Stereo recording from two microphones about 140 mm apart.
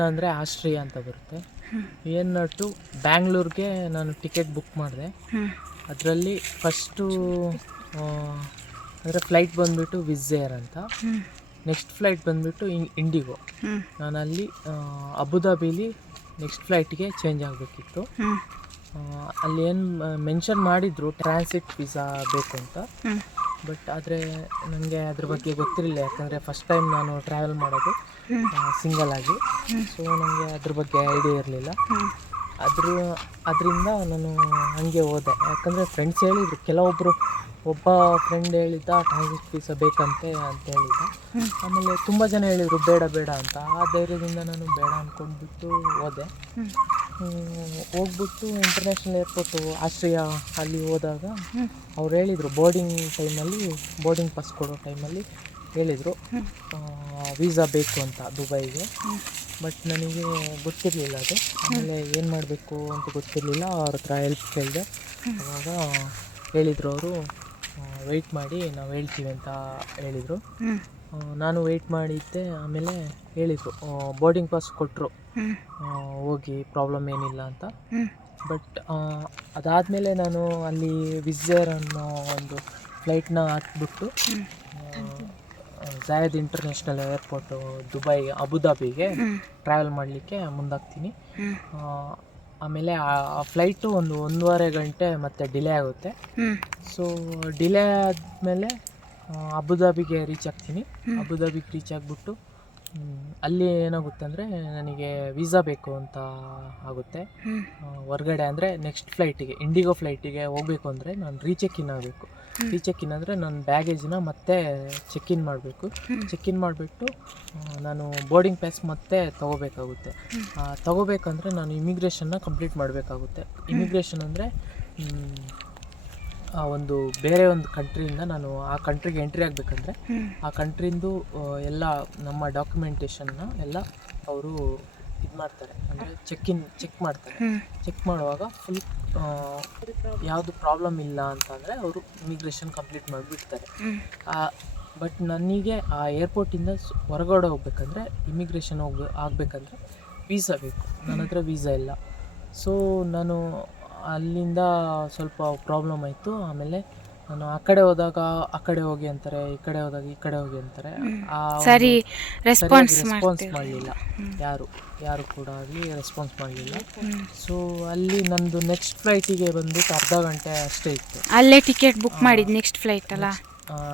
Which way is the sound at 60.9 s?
70° left (ahead or behind).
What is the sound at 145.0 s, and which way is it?
Speech, 40° left (ahead or behind).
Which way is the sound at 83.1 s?
35° left (ahead or behind).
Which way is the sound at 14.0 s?
35° left (ahead or behind).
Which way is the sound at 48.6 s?
5° right (ahead or behind).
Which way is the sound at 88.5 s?
35° left (ahead or behind).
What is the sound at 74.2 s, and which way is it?
Speech, 30° left (ahead or behind).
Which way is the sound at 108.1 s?
35° left (ahead or behind).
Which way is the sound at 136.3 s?
30° left (ahead or behind).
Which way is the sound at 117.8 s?
25° left (ahead or behind).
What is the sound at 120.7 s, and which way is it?
Speech, 25° left (ahead or behind).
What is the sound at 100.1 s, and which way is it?
Speech, 35° left (ahead or behind).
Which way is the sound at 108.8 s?
35° left (ahead or behind).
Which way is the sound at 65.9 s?
60° left (ahead or behind).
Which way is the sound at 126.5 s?
35° left (ahead or behind).